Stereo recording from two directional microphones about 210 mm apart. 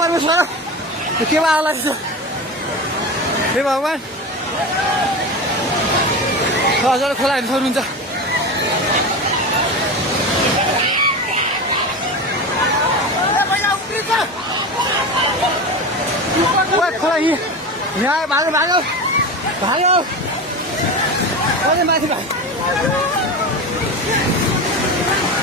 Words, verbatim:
के भालो लाग्छ हे भगवान हजुर खोला हेर्न सक्नुहुन्छ खोला यहाँ भागो भागो भागो माथि भाग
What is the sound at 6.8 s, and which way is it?
Speech, centre (ahead or behind).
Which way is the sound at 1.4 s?
5° right (ahead or behind).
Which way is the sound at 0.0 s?
15° right (ahead or behind).